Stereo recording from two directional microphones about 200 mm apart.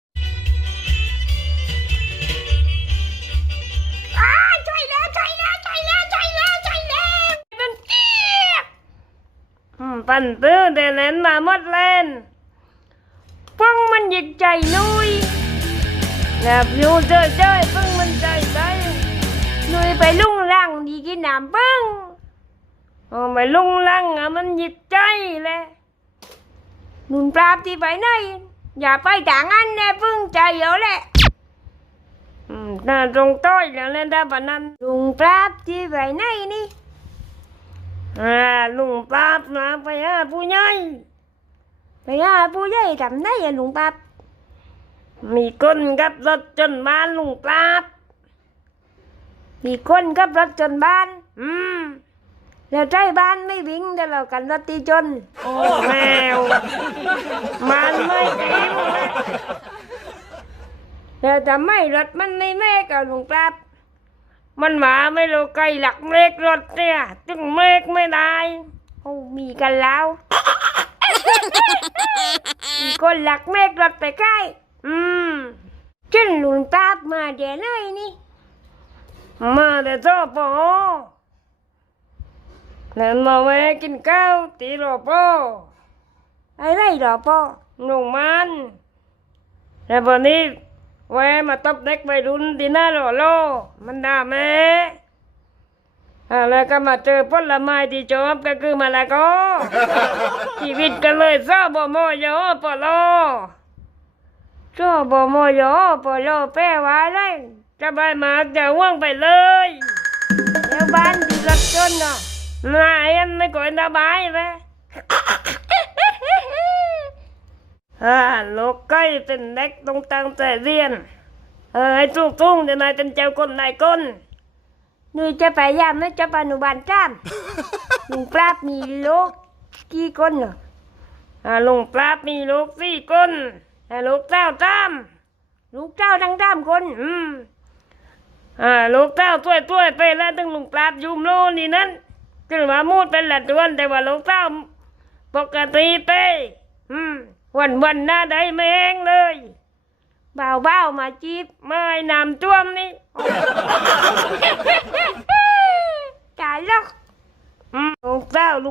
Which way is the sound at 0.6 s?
35° left (ahead or behind).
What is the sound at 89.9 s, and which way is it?
A woman's voice, 10° right (ahead or behind).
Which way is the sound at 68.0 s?
Centre (ahead or behind).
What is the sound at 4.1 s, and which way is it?
Music, 10° right (ahead or behind).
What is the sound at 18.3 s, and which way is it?
Music, 5° right (ahead or behind).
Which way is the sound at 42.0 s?
15° right (ahead or behind).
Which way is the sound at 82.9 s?
15° right (ahead or behind).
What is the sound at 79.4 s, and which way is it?
A woman's voice, 15° right (ahead or behind).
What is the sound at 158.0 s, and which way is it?
Speech, 20° right (ahead or behind).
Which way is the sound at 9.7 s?
Centre (ahead or behind).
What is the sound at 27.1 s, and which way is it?
A woman's voice, centre (ahead or behind).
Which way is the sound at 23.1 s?
5° left (ahead or behind).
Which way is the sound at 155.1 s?
5° right (ahead or behind).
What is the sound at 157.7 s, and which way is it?
Speech, 10° right (ahead or behind).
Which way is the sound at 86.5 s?
20° right (ahead or behind).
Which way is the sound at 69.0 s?
5° right (ahead or behind).